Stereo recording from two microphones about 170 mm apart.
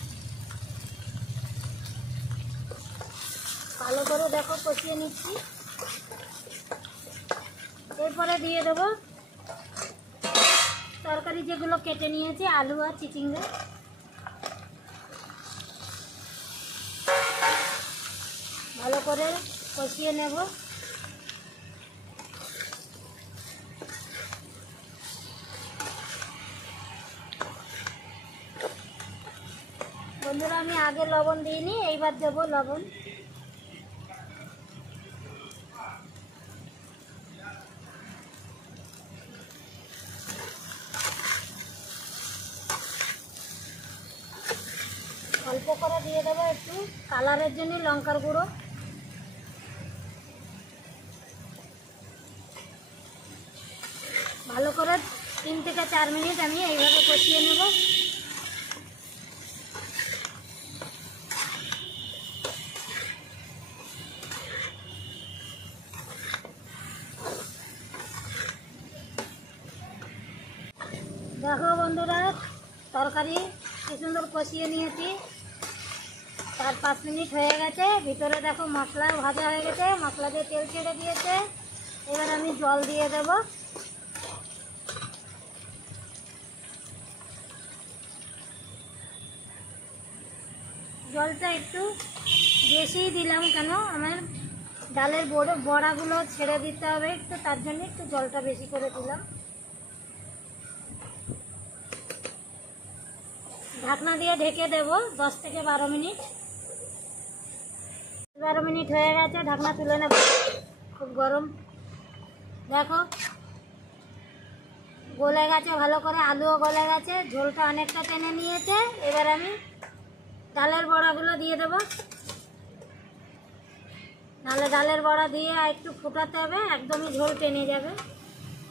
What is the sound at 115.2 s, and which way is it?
A woman's voice, 15° left (ahead or behind).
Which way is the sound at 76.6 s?
15° left (ahead or behind).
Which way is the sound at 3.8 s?
20° left (ahead or behind).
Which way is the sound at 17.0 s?
5° right (ahead or behind).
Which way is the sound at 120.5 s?
20° left (ahead or behind).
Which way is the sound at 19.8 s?
15° left (ahead or behind).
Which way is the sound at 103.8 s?
20° left (ahead or behind).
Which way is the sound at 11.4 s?
5° left (ahead or behind).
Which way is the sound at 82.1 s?
10° left (ahead or behind).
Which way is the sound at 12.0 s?
20° left (ahead or behind).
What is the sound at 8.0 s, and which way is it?
Speech, 20° left (ahead or behind).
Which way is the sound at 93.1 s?
15° left (ahead or behind).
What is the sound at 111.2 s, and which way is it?
A woman's voice, 10° left (ahead or behind).